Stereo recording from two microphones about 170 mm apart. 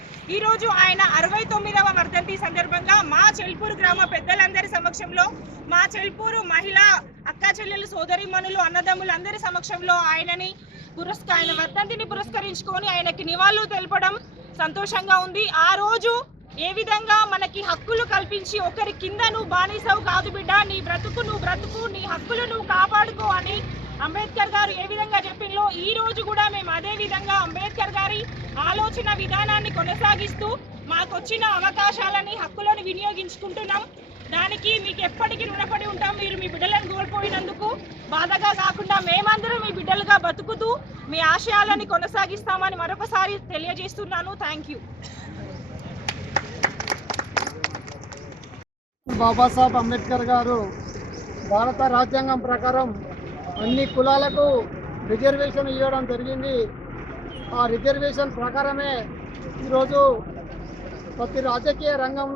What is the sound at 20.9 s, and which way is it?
A woman's voice, 10° right (ahead or behind).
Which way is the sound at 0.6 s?
70° left (ahead or behind).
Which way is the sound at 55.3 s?
10° left (ahead or behind).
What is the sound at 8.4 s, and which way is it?
A man's voice, 85° left.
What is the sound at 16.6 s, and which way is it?
A woman's voice, 5° left (ahead or behind).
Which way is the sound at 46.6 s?
45° left (ahead or behind).